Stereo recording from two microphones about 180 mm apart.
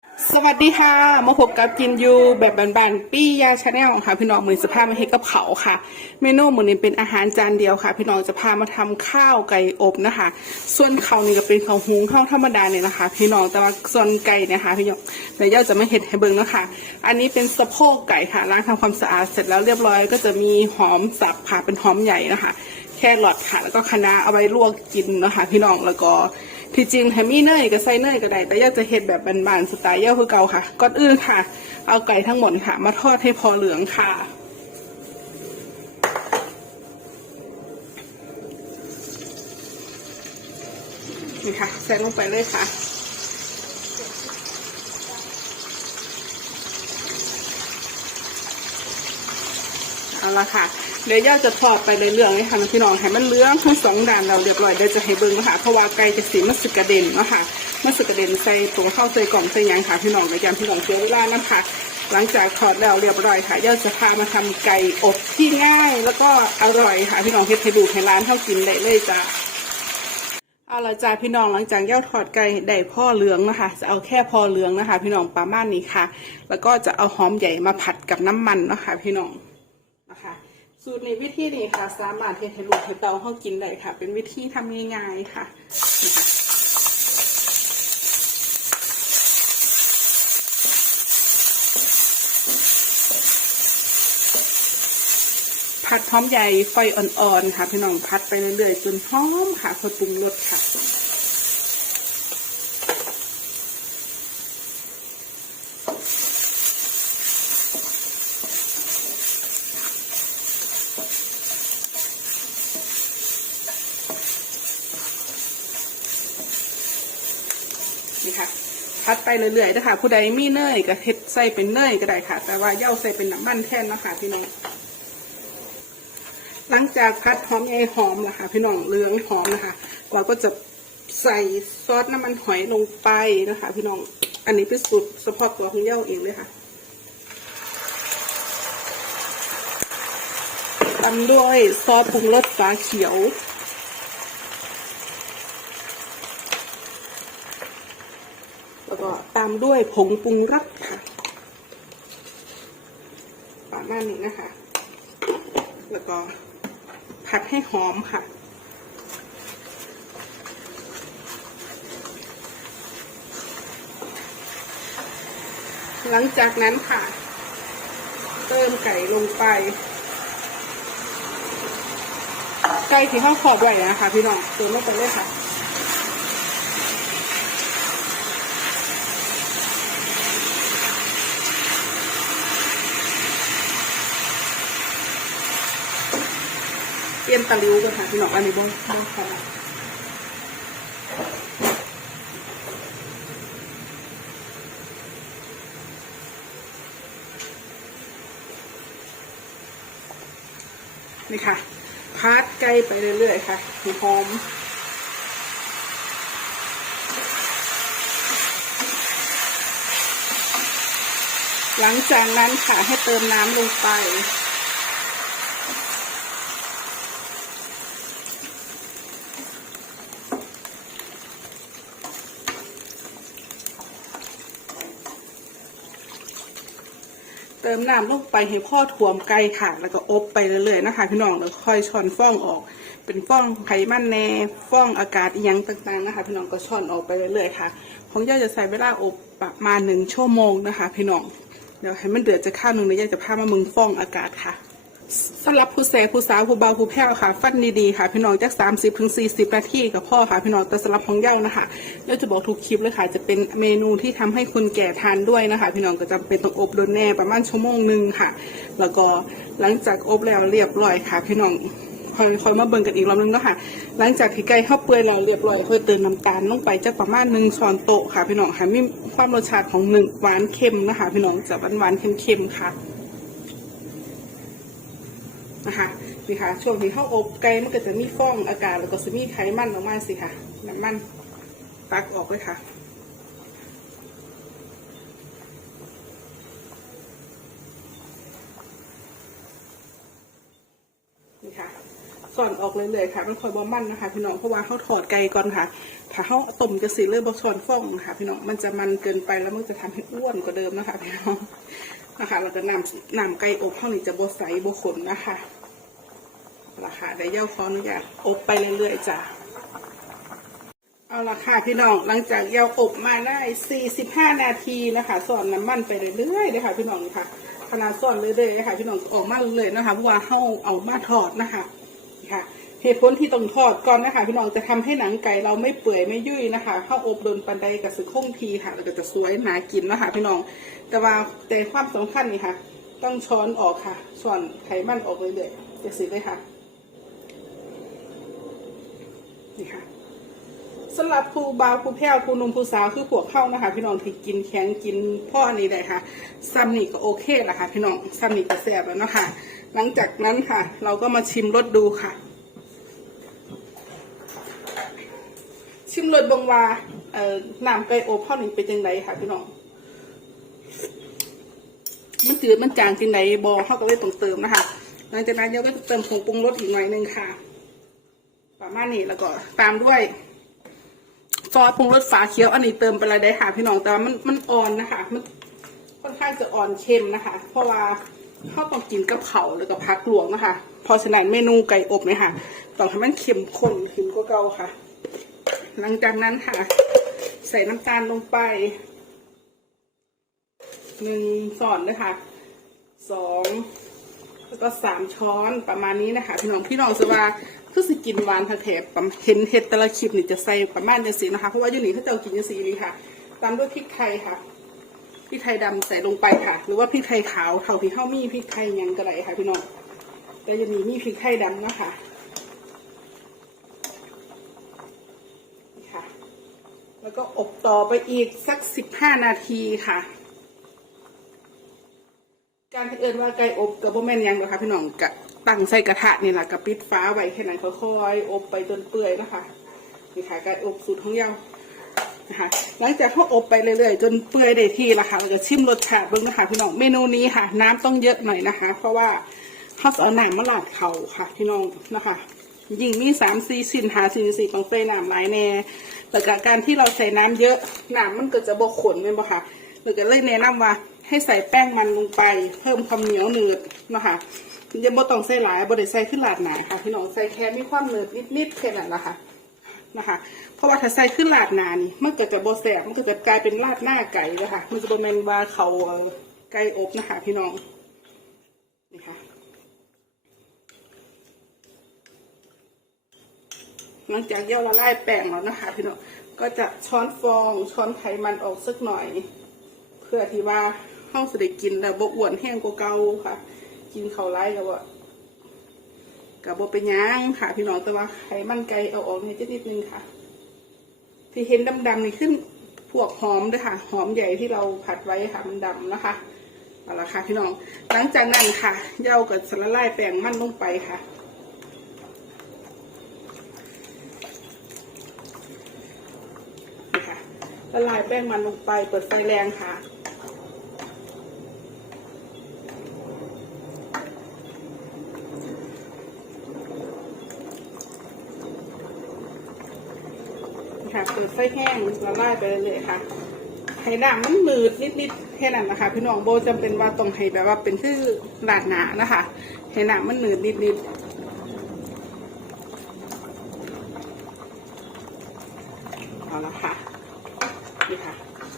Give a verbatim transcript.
สวัสดีค่ะมาพบกับกินยูแบบบ้านๆปี้ยาชาแนลค่ะพี่น้องมือจะพามาให้กับเขาค่ะเมนูมื้อนี้เป็นอาหารจานเดียวค่ะพี่น้องจะพามาทำข้าวไก่อบนะคะส่วนเขานี่ก็เป็นข้าวหุงข้าวธรรมดาเนี่ยนะคะพี่น้องแต่ว่าส่วนไก่เนี่ยค่ะพี่น้องเดี๋ยวย่าจะมาเห็ดให้เบิ่งนะคะอันนี้เป็นสะโพกไก่ค่ะล้างทำความสะอาดเสร็จแล้วเรียบร้อยก็จะมีหอมสับค่ะเป็นหอมใหญ่นะคะแครอทค่ะแล้วก็คะน้าเอาไว้ลวกกินนะคะพี่น้องแล้วก็ที่จริงถ้ามีเนยก็ใส่เนยก็ได้แต่ย่าจะเห็ดแบบบานๆสไตล์ย่าคือเก่าค่ะก่อนอื่นค่ะเอาไก่ทั้งหมดค่ะมาทอดให้พอเหลืองค่ะนี่ค่ะใส่ลงไปเลยค่ะเอาละค่ะเดี๋ยวย่าจะทอดไปเรื่อยๆเลยค่ะพี่น้องให้มันเลื้องทั้งสองด้านเราเรียบร้อยเดี๋ยวจะให้เบิ้งนะคะเพราะว่าไก่จะสีมันสึกกระเด็นเนาะค่ะมันสึกกระเด็นใส่ตัวข้าวใส่กล่องใส่ยางค่ะพี่น้องในการพี่น้องเสียเวลานั่นค่ะหลังจากทอดแล้วเรียบร้อยค่ะย่าจะพามาทำไก่อบที่ง่ายแล้วก็อร่อยค่ะพี่น้องเฮ็ดให้ดูให้ร้านเข้ากินได้เลยจ้ะเอาละจ้าพี่น้องหลังจากย่าทอดไก่ได้พ่อเหลืองนะคะจะเอาแค่พอเหลืองนะคะพี่น้องประมาณนี้ค่ะแล้วก็จะเอาหอมใหญ่มาผัดกับน้ำมันนะคะพี่น้องนะคะสูตรในวิธีนี้ค่ะสามารถเฮ็ดให้ลูกให้เต้าเข้ากินได้ค่ะเป็นวิธีทำง่ายๆค่ะผัดหอมใหญ่ไฟอ่อนๆค่ะพี่น้องผัดไปเรื่อยๆจนหอมค่ะพอปรุงรสค่ะนี่ค่ะพัดไปเรื่อยๆนะคะผู้ใดมีเนยก็เฮ็ดใส่เป็นเนยก็ได้ค่ะแต่ว่าย่าใส่เป็นน้ำมันแทนนะคะพี่น้องหลังจากพัดหอมใหญ่หอมนะคะพี่น้องเหลืองหอมนะคะเราก็จะใส่ซอสน้ำมันหอยลงไปนะคะพี่น้องอันนี้เป็นสูตรเฉพาะตัวของย่าเองเลยค่ะตามด้วยซอสปรุงรสฟ้าเขียวแล้วก็ตามด้วยผงปรุงรสค่ะประมาณนี้นะคะแล้วก็ผัดให้หอมค่ะหลังจากนั้นค่ะเติมไก่ลงไปไก่ที่ห้องขอบไว้นะคะพี่น้องเติมลงไปเลยค่ะเตรียมตะลิ้วกันค่ะพี่น้องอันนี้บ้างบ้างค่ะนี่ค่ะพัดไก่ไปเรื่อยๆค่ะหอมหลังจากนั้นค่ะให้เติมน้ำลงไปเติมน้ำลงไปให้พ่อถ่วมไก่ค่ะแล้วก็อบไปเรื่อยๆนะคะพี่น้องแล้วค่อยช้อนฟองออกเป็นฟองไขมันแน่ฟองอากาศยังต่างๆนะคะพี่น้องก็ช้อนออกไปเรื่อยๆค่ะของย่าจะใส่เวลาอบประมาณหนึ่งชั่วโมงนะคะพี่น้องเดี๋ยวให้มันเดือดจะข้าวหนึ่งแล้วย่าจะพามามึงฟองอากาศค่ะสำหรับผู้แสผู้สาวผู้เบาผู้แพ้วค่ะฟันดีๆค่ะพี่น้องจากสามสิบถึงสี่สิบนาทีกับพ่อค่ะพี่น้องแต่สำหรับของย่านะคะย่าจะบอกทุกคลิปเลยค่ะจะเป็นเมนูที่ทำให้คนแก่ทานด้วยนะคะพี่น้องก็จำเป็นต้องอบโดนแน่ประมาณชั่วโมงหนึ่งค่ะแล้วก็หลังจากอบแล้วเรียบร้อยค่ะพี่น้องคอยคอยมาเบิ่งกันอีกรอบนึงแล้วค่ะหลังจากที่ไก่ข้าวเปื่อยแล้วเรียบร้อยเพื่อเติมน้ำตาลลงไปจากประมาณหนึ่งช้อนโต๊ะค่ะพี่น้องค่ะมีความรสชาติของหนึ่งหวานเค็มนะคะพี่น้องจะหวานหวานเค็มๆค่ะนะคะนี่ค่ะช่วงที่เข้าอบไก่มันก็จะมีฟองอากาศแล้วก็จะมีไขมันออกมาสิค่ะน้ำมันตักออกเลยค่ะ นี่ค่ะส่วนออกเลยเลยค่ะมันคอยบอมันนะคะพี่น้องเพราะว่าเขาถอดไก่ก่อนค่ะถ้าเขาต้มจะสีเลยบอส่วนฟ่องค่ะพี่น้องมันจะมันเกินไปแล้วมันจะทำให้อ้วนกว่าเดิมนะคะพี่น้องนะคะเราจะนำนำไก่อบข้างนี้จะบอใสบอขนนะคะราคาได้ย่าขออนุญาตอบไปเรื่อยๆจ้ะเอาละค่ะพี่น้องหลังจากย่าอบมาได้สี่สิบห้านาทีนะคะส่วนน้ำมันไปเรื่อยๆเลยค่ะพี่น้องค่ะขนาดส่วนเลยเลยค่ะพี่น้องออกมาเลยนะคะเพราะว่าเขาเอามาทอดนะคะค่ะเหตุผลที่ต้องทอดก่อนนะคะพี่น้องจะทำให้หนังไก่เราไม่เปื่อยไม่ยุ่ยนะคะเข้าอบโดนปันไดกับสึกคงทีค่ะแล้วก็จะสวยหนากินนะคะพี่น้องแต่ว่าแต่ความสำคัญนี่ค่ะต้องช้อนออกค่ะส่วนไขมันออกเลยเลยจะสิเลยค่ะนี่ค่ะสำหรับผู้บ่าวผู้แพ้วผู้นมผู้สาวคือพวกเข้านะคะพี่น้องที่กินแข็งกินพ่อนี้ได้ค่ะซัมนี่ก็โอเคแหละค่ะพี่น้องซัมนี่ก็แซ่บแล้วเนาะค่ะหลังจากนั้นค่ะเราก็มาชิมรสดูค่ะชิมรสบงวาเอ่อน้ำไก่อบพ่อนี้เป็นยังไงค่ะพี่น้องมันจืดมันจางจริงไหนบอเข้าก็เลยต้องเติมนะคะหลังจากนั้นเราก็จะเติมผงปรุงรสอีกหน่อยนึงค่ะประมาณนี้แล้วก็ตามด้วยซอสปรุงรสฝาเขียวอันนี้เติมไปอะไรได้ค่ะพี่น้องแต่มันมันอ่อนนะคะมันค่อนข้างจะอ่อนเค็มนะคะเพราะว่าเขาต้องกินกับเผาหรือกับผักหลวงนะคะพอฉะนั้นเมนูไก่อบเนี่ยค่ะต้องให้มันเค็มข้นขึ้นกว่าเก่าค่ะหลังจากนั้นค่ะใส่น้ำตาลลงไปหนึ่งช้อนเลยค่ะสองแล้วก็สามช้อนประมาณนี้นะคะพี่น้องพี่น้องจะว่าคือสิกินหวานแถบเห็นเห็ดแต่ละคลิปนี่จะใส่ประมาณนี้สินะคะเพราะว่าอยู่นี่เขาจะกินอย่างสีนี้ค่ะตามด้วยพริกไทยค่ะพริกไทยดำใส่ลงไปค่ะหรือว่าพริกไทยขาวเท่าที่เข้ามีพริกไทยยังกระไรค่ะพี่น้องแต่จะมีมีพริกไทยดำนะคะค่ะแล้วก็อบต่อไปอีกสักสิบห้านาทีค่ะการเอิญว่าไก่อบกับโบแมนยังเลยค่ะพี่น้องกับตั้งใส่กระทะนี่แหละกับปิดฟ้าไว้แค่นั้นค่อยๆอบไปจนเปื่อยนะคะนี่ค่ะไก่อบสูตรของเรานะคะหลังจากเขาอบไปเรื่อยๆจนเปื่อยได้ที่ละค่ะเราจะชิมรสชาติบ้างนะคะพี่น้องเมนูนี้ค่ะน้ำต้องเยอะหน่อยนะคะเพราะว่าเขาจะเอาน้ำมาลาดเข่าค่ะพี่น้องนะคะยิ่งมีสามสี่สินหาสินสี่ของเฟยน้ำหลายแน่แต่การที่เราใส่น้ำเยอะน้ำมันก็จะบกขนไหมบ่ค่ะเราก็เลยแนะนำว่าให้ใส่แป้งมันลงไปเพิ่มความเหนียวหนืดนะคะยังบ่ต้องใส่หลายบ่ได้ใส่ขึ้นหลาดหนาค่ะพี่น้องใส่แค่มีความหนืดนิดๆแค่นั้นแหละค่ะนะคะเพราะว่าถ้าใส่ขึ้นหลาดหนานี่มันก็จะบ่แสบมันก็จะกลายเป็นราดหน้าไก่เลยค่ะมันจะบ่แม่นว่าเขาไก่อบนะคะพี่น้องนี่ค่ะหลังจากย่าละลายแป้งแล้วนะคะพี่น้องก็จะช้อนฟองช้อนไขมันออกสักหน่อยเพื่อที่ว่าเข้าจะได้กินแต่บ่อ้วนแห้งกว่าเก่าค่ะกินข้าวไร้กับว่ากับบ่เป็นย่างค่ะพี่น้องแต่ว่าไขมันไก่เอาออกนิดนิดนึงค่ะที่เห็นดำๆนี่ขึ้นพวกหอมด้วยค่ะหอมใหญ่ที่เราผัดไว้ค่ะมันดำนะคะเอาละค่ะพี่น้องหลังจากนั้นค่ะย่ากับสละลายแป้งมันลงไปค่ะนี่ค่ะละลายแป้งมันลงไปเปิดไฟแรงค่ะเปิดไฟแห้งละลายไปเลยค่ะให้น้ำมันมืดนิดๆแค่นั้นนะคะพี่น้องโบจำเป็นว่าต้องให้แบบว่าเป็นชื่อหลาดหนานะคะให้น้ำมันมืดนิดๆเอาละค่ะนี่ค่ะ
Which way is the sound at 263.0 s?
60° left (ahead or behind).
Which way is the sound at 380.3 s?
30° left (ahead or behind).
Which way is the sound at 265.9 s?
45° left (ahead or behind).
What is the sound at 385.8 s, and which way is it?
Speech, 70° left (ahead or behind).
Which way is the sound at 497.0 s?
60° left (ahead or behind).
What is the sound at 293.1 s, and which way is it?
Speech, 45° left (ahead or behind).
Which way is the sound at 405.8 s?
45° left (ahead or behind).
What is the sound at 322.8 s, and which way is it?
A woman's voice, 40° left (ahead or behind).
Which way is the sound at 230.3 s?
65° left (ahead or behind).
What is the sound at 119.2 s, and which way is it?
Speech, 60° left (ahead or behind).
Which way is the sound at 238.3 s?
65° left (ahead or behind).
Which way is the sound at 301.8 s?
55° left (ahead or behind).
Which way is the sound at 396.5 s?
65° left (ahead or behind).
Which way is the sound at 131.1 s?
60° left (ahead or behind).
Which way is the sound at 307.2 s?
60° left (ahead or behind).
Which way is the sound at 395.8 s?
50° left (ahead or behind).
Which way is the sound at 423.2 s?
40° left (ahead or behind).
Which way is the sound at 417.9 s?
40° left (ahead or behind).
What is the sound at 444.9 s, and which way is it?
Speech, 45° left (ahead or behind).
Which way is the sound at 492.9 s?
55° left (ahead or behind).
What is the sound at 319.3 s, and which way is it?
Speech, 65° left (ahead or behind).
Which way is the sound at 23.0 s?
50° left (ahead or behind).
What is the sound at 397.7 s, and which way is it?
Speech, 45° left (ahead or behind).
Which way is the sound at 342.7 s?
45° left (ahead or behind).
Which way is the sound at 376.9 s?
50° left (ahead or behind).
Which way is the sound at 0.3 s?
40° left (ahead or behind).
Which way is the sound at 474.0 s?
45° left (ahead or behind).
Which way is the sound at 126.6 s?
70° left (ahead or behind).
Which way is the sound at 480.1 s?
40° left (ahead or behind).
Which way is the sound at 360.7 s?
40° left (ahead or behind).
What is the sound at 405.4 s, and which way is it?
Speech, 65° left (ahead or behind).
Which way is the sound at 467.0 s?
50° left (ahead or behind).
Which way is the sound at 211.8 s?
50° left (ahead or behind).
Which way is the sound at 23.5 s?
50° left (ahead or behind).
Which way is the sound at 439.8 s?
50° left (ahead or behind).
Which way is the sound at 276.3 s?
55° left (ahead or behind).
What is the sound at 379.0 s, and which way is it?
Speech, 60° left (ahead or behind).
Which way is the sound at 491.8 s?
50° left (ahead or behind).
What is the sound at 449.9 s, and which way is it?
A woman's voice, 55° left (ahead or behind).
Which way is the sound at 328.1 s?
50° left (ahead or behind).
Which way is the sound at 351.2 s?
50° left (ahead or behind).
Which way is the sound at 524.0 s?
40° left (ahead or behind).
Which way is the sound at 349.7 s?
45° left (ahead or behind).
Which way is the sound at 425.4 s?
70° left (ahead or behind).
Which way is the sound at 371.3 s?
70° left (ahead or behind).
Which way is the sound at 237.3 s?
40° left (ahead or behind).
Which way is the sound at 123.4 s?
65° left (ahead or behind).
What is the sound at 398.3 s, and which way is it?
Speech, 35° left (ahead or behind).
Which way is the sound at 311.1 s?
45° left (ahead or behind).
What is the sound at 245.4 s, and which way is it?
A woman's voice, 50° left (ahead or behind).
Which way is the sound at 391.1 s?
45° left (ahead or behind).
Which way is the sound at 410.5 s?
45° left (ahead or behind).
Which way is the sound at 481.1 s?
60° left (ahead or behind).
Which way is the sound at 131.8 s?
60° left (ahead or behind).